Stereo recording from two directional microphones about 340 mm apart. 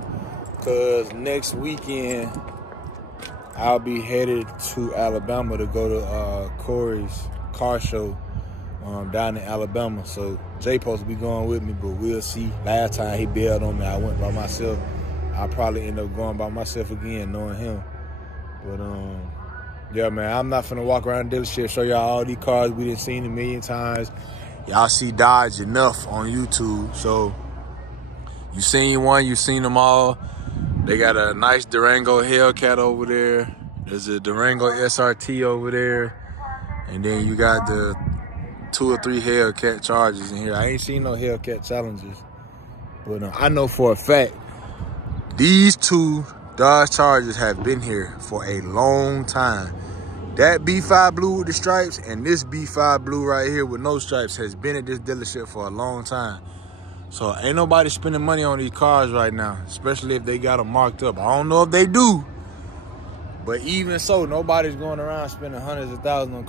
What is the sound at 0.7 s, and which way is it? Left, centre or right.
Speech, centre.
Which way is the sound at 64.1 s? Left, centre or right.
Centre.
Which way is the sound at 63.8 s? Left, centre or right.
Right.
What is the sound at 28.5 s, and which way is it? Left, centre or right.
Speech, centre.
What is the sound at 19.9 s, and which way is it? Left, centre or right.
Speech, left.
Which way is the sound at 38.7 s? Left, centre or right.
Centre.